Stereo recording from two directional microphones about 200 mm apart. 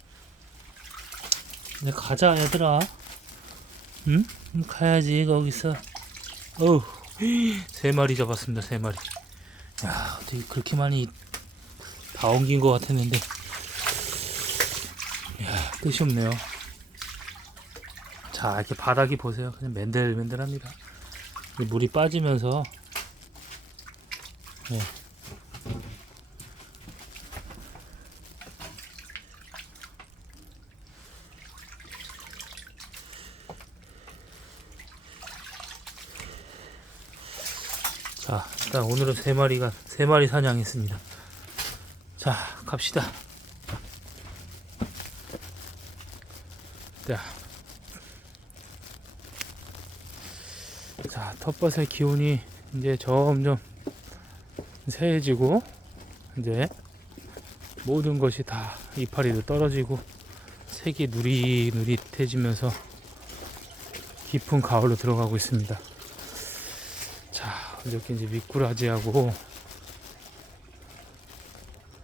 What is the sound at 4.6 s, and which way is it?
Speech, 35° right (ahead or behind).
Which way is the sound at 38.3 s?
25° right (ahead or behind).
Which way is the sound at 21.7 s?
25° right (ahead or behind).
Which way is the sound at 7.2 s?
10° right (ahead or behind).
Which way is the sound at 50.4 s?
5° right (ahead or behind).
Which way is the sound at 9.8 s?
15° right (ahead or behind).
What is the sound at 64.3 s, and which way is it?
Speech, 10° right (ahead or behind).